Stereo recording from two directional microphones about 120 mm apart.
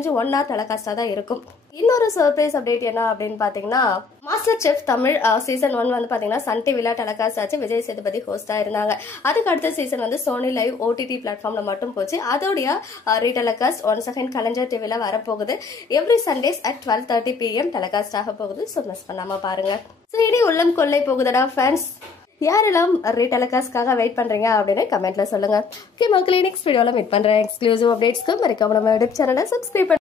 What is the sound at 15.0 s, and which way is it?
A woman's voice, 30° left (ahead or behind).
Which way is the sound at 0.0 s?
20° left (ahead or behind).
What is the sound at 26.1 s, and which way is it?
A woman's voice, 50° left (ahead or behind).